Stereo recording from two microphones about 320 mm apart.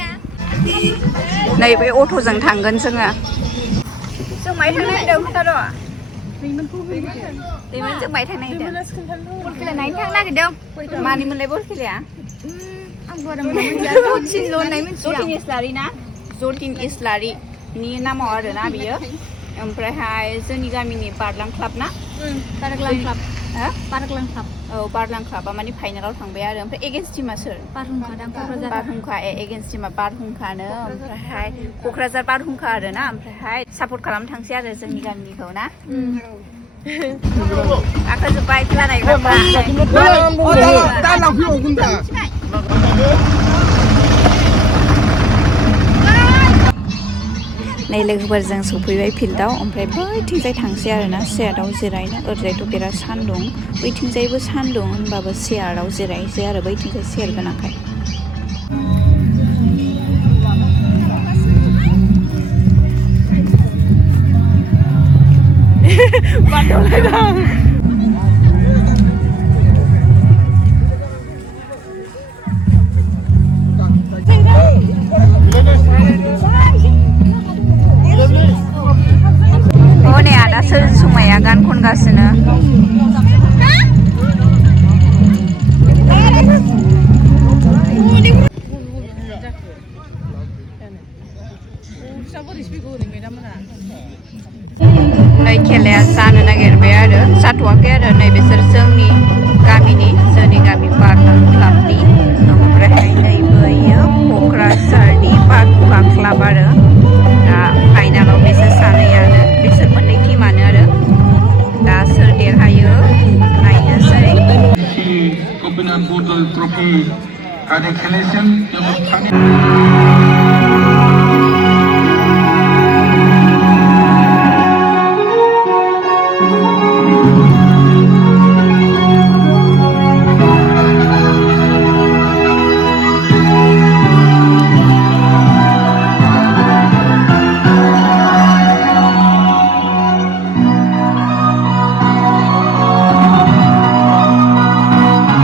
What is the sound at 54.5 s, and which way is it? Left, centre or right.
Speech, centre.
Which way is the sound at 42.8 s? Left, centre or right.
Centre.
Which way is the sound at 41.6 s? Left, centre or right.
Centre.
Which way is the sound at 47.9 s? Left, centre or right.
Centre.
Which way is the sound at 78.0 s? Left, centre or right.
Left.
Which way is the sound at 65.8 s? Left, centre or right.
Centre.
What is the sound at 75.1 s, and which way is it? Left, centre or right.
Music, left.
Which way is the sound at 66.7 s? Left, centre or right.
Centre.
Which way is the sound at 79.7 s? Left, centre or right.
Centre.